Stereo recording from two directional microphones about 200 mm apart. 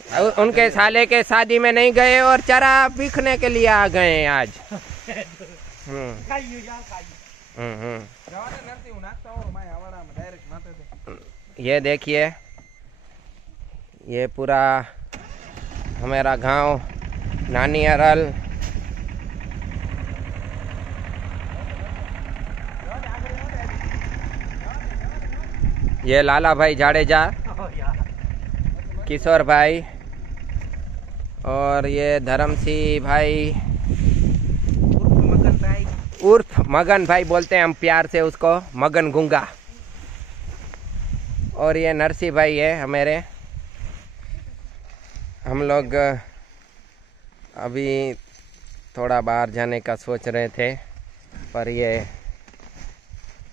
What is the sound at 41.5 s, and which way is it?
Speech, centre (ahead or behind).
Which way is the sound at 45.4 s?
Centre (ahead or behind).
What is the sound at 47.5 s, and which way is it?
Speech, centre (ahead or behind).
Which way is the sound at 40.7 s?
30° right (ahead or behind).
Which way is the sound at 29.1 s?
5° right (ahead or behind).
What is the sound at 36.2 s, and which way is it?
Speech, 5° right (ahead or behind).